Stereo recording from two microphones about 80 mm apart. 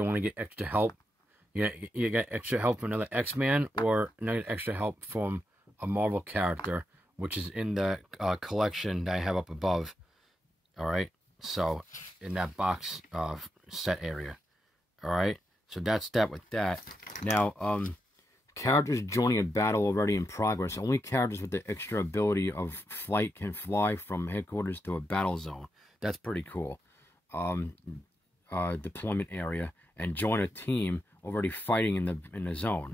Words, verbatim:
want to get extra help, you get, you get extra help from another X-Man or another extra help from a Marvel character, which is in the uh, collection that I have up above. Alright, so in that box uh, set area. Alright, so that's that with that. Now, um, characters joining a battle already in progress. Only characters with the extra ability of flight can fly from headquarters to a battle zone. That's pretty cool. Um, uh, deployment area and join a team already fighting in the in the zone.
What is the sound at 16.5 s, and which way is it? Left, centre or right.
Speech, centre.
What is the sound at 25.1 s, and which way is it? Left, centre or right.
Speech, centre.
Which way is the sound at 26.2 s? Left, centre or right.
Centre.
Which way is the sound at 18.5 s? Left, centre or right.
Left.